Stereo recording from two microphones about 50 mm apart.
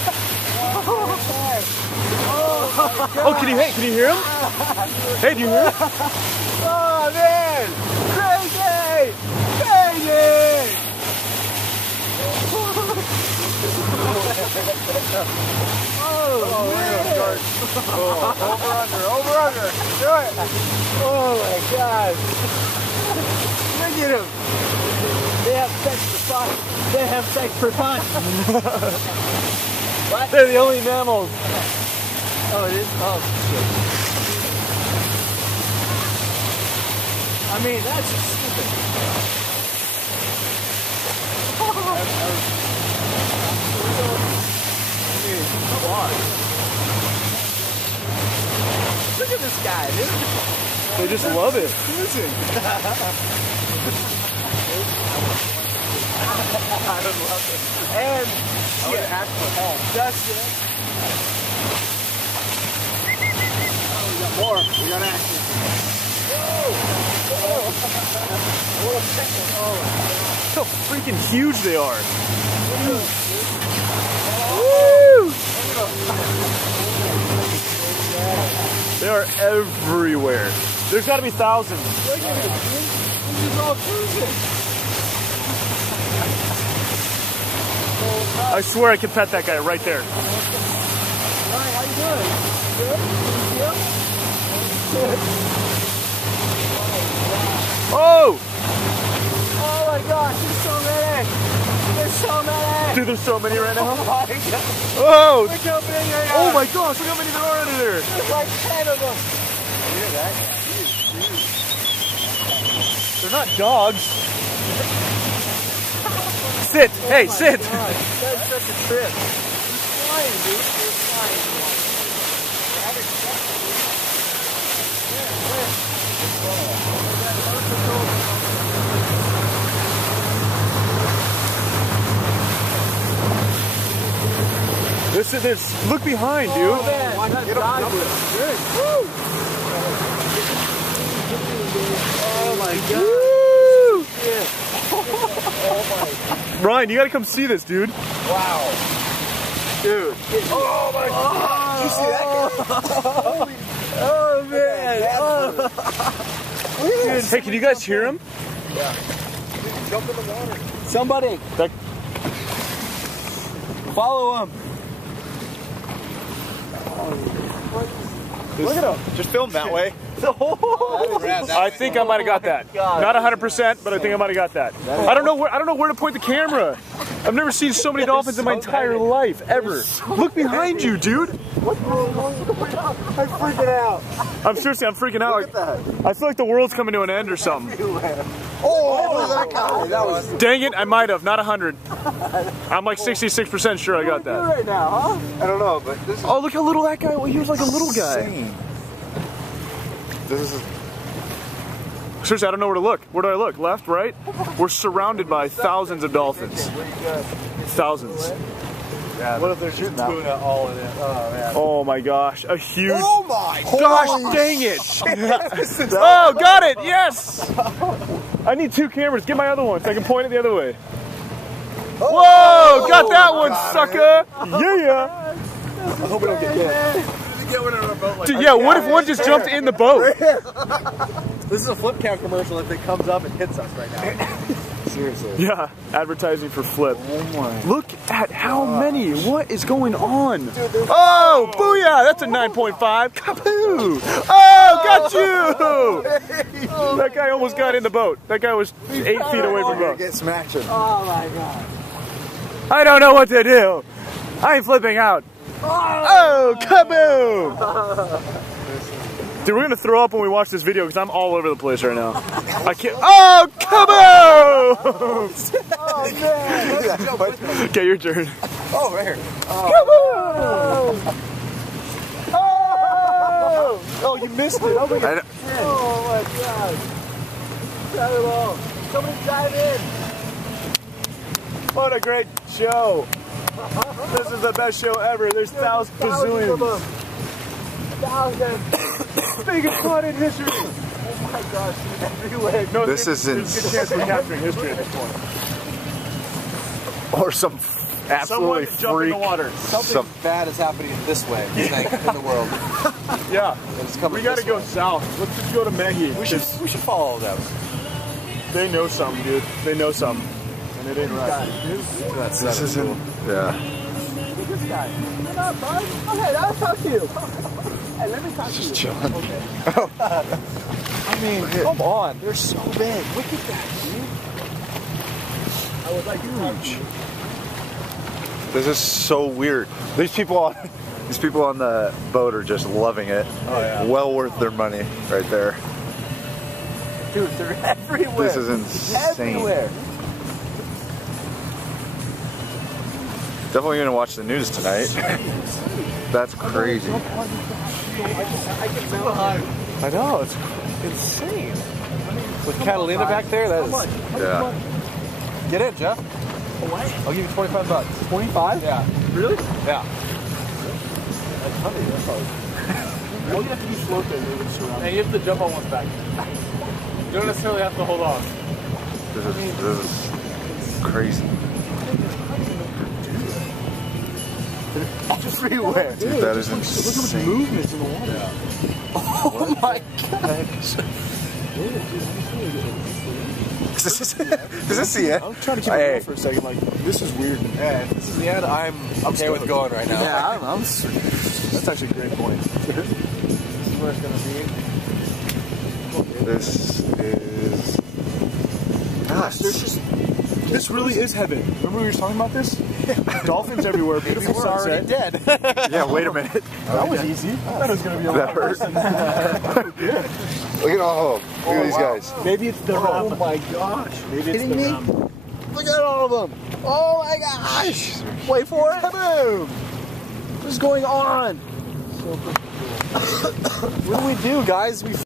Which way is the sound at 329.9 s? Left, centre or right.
Centre.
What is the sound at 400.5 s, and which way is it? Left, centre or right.
Speech, left.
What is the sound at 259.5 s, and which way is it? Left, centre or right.
Speech, right.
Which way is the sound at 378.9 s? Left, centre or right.
Right.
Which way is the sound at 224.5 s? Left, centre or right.
Right.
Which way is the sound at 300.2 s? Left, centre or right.
Right.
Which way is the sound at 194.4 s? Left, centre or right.
Left.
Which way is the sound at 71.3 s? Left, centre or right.
Right.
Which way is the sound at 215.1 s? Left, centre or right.
Centre.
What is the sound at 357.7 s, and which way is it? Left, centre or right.
Speech, right.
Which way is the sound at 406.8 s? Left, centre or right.
Right.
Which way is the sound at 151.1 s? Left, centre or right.
Left.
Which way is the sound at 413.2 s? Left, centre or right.
Centre.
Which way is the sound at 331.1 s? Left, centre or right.
Centre.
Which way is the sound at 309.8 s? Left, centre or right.
Right.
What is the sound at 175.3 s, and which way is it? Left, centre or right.
Speech, right.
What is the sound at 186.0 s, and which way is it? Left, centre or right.
Speech, right.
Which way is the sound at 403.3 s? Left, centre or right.
Left.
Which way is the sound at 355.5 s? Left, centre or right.
Right.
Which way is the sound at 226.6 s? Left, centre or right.
Left.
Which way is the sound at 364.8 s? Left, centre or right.
Right.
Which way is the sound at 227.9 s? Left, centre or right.
Right.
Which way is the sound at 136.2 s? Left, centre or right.
Right.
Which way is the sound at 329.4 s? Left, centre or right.
Centre.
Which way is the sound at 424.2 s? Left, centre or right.
Left.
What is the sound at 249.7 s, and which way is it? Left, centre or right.
Speech, right.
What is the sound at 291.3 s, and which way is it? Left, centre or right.
Speech, left.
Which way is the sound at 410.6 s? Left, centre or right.
Centre.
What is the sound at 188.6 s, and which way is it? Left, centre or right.
Speech, left.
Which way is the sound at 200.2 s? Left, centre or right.
Left.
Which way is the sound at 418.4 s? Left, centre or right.
Left.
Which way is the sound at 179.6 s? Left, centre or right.
Right.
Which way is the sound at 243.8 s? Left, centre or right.
Centre.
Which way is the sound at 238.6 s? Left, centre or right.
Right.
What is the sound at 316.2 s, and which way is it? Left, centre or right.
Speech, right.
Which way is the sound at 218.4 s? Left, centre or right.
Right.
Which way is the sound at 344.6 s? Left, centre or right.
Left.